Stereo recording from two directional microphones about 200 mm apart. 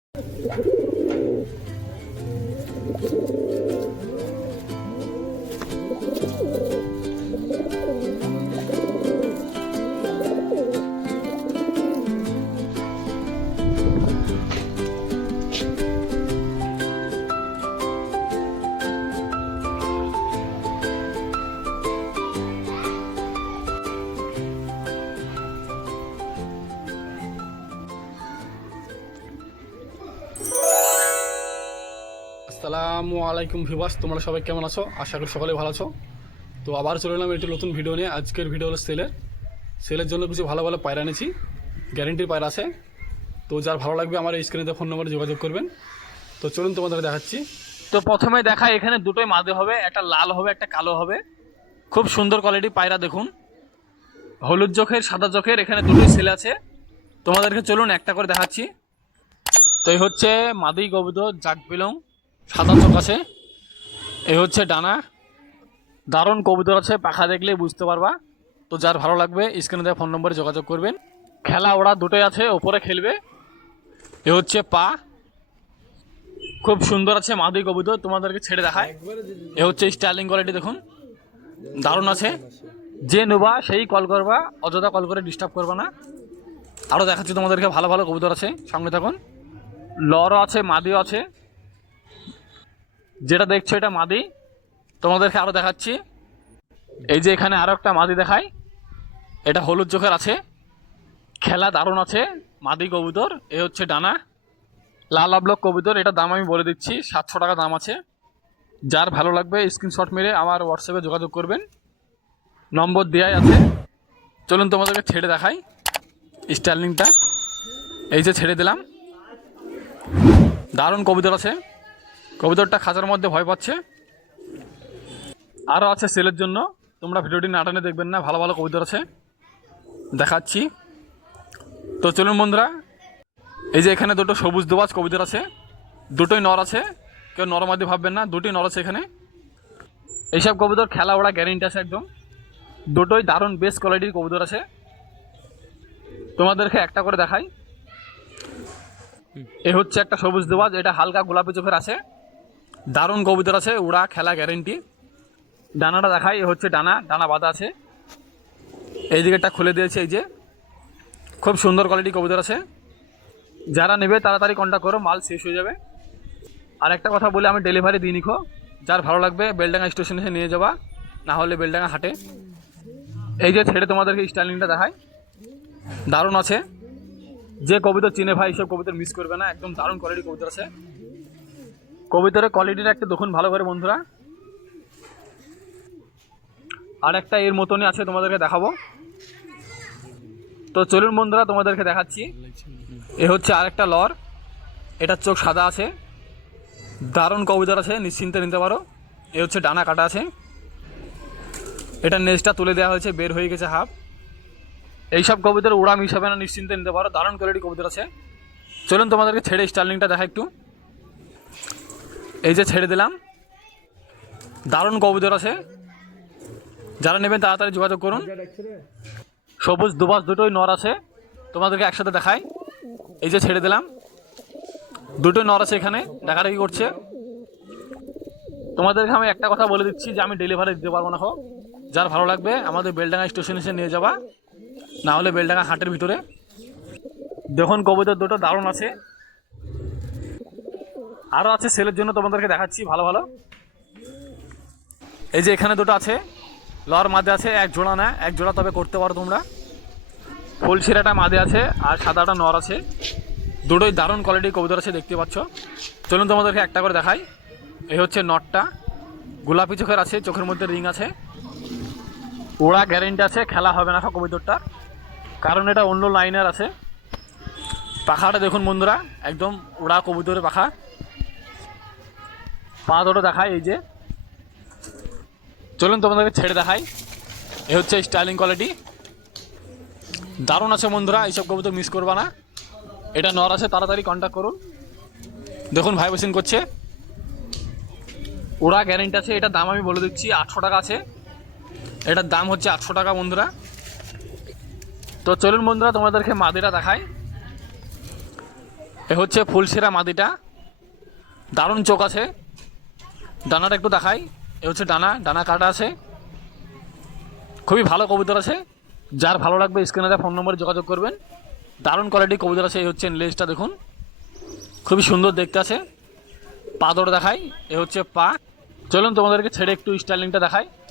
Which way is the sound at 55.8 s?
Centre (ahead or behind).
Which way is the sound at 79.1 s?
25° left (ahead or behind).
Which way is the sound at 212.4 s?
25° left (ahead or behind).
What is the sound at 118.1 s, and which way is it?
Speech, 20° left (ahead or behind).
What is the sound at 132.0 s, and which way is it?
A man's voice, 15° left (ahead or behind).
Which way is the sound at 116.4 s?
15° left (ahead or behind).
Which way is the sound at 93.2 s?
25° left (ahead or behind).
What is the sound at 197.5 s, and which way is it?
A man's voice, 20° left (ahead or behind).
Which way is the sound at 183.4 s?
20° left (ahead or behind).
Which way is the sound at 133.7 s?
20° left (ahead or behind).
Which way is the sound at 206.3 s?
25° left (ahead or behind).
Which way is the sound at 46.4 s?
5° left (ahead or behind).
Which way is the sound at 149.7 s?
25° left (ahead or behind).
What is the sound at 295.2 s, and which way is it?
Speech, 30° left (ahead or behind).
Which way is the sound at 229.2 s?
30° left (ahead or behind).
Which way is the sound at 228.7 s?
30° left (ahead or behind).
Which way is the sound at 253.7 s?
20° left (ahead or behind).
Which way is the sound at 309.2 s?
35° left (ahead or behind).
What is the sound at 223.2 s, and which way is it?
A man's voice, 25° left (ahead or behind).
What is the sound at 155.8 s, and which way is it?
A man's voice, 30° left (ahead or behind).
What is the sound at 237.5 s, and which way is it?
Speech, 25° left (ahead or behind).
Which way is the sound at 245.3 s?
25° left (ahead or behind).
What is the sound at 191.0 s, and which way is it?
A man's voice, 25° left (ahead or behind).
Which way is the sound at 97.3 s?
30° left (ahead or behind).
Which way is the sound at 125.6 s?
25° left (ahead or behind).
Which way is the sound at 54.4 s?
15° left (ahead or behind).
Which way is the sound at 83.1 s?
30° left (ahead or behind).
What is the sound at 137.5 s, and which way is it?
A man's voice, 15° left (ahead or behind).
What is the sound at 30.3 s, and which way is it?
Music, centre (ahead or behind).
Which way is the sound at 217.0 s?
15° left (ahead or behind).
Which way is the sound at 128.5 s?
35° left (ahead or behind).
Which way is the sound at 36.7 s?
5° left (ahead or behind).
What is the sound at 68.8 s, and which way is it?
A man's voice, 30° left (ahead or behind).